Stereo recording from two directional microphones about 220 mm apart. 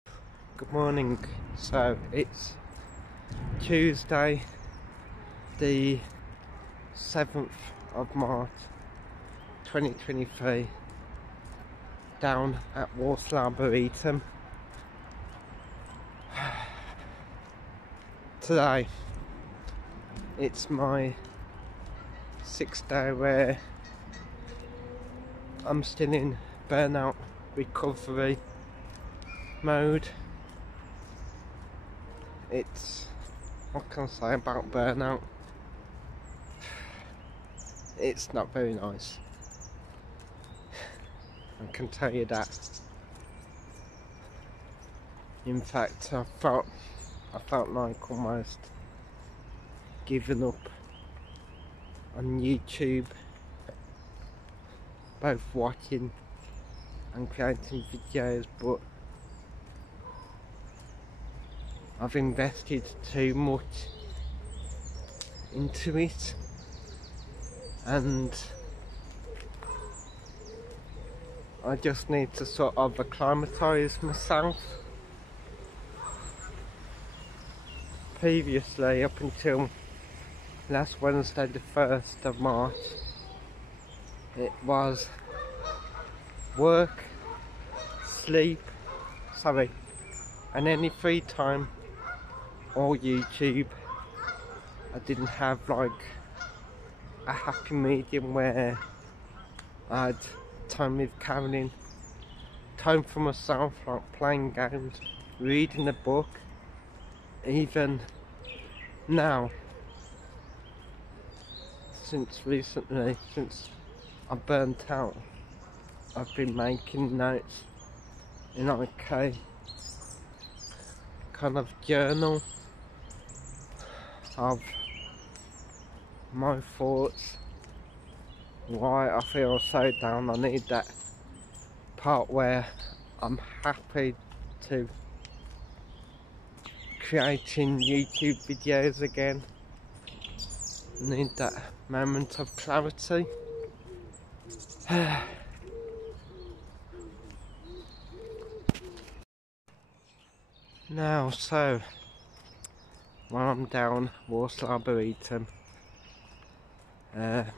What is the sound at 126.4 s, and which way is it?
Speech, 10° left (ahead or behind).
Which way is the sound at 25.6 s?
5° left (ahead or behind).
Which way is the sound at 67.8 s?
5° left (ahead or behind).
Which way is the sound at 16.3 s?
5° left (ahead or behind).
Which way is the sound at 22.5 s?
5° left (ahead or behind).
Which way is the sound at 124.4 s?
5° left (ahead or behind).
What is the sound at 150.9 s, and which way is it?
Speech, 5° left (ahead or behind).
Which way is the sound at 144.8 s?
5° left (ahead or behind).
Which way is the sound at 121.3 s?
5° left (ahead or behind).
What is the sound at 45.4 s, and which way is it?
Speech, 5° left (ahead or behind).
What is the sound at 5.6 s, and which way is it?
Speech, 5° left (ahead or behind).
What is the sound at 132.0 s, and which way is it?
Speech, 5° left (ahead or behind).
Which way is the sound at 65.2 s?
10° left (ahead or behind).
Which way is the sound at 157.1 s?
10° left (ahead or behind).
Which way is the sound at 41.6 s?
5° left (ahead or behind).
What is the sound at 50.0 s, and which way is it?
Speech, 5° left (ahead or behind).